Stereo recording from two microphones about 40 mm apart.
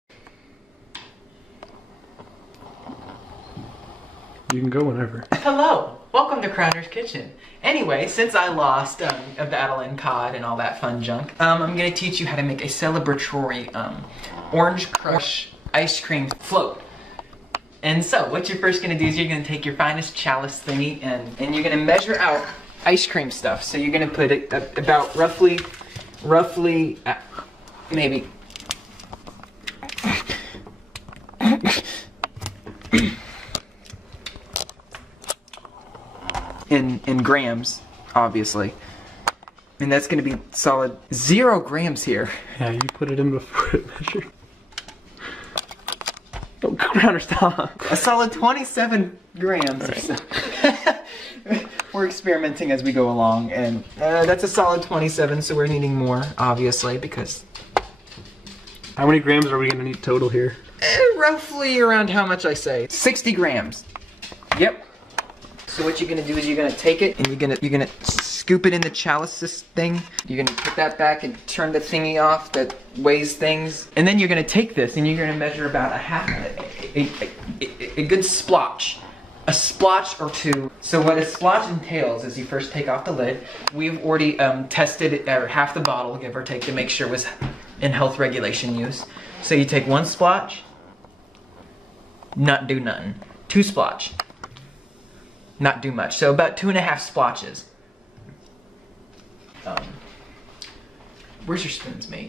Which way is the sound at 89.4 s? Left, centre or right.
Right.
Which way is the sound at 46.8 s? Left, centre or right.
Left.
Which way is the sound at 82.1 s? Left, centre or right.
Right.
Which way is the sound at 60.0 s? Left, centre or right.
Centre.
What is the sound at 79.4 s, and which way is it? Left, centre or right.
Speech, right.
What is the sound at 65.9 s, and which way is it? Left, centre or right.
Speech, right.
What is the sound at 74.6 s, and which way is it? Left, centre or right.
Speech, right.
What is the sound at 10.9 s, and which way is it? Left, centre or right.
Speech, right.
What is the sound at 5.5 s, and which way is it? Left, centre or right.
Speech, centre.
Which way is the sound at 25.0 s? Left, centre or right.
Right.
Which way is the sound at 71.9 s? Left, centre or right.
Centre.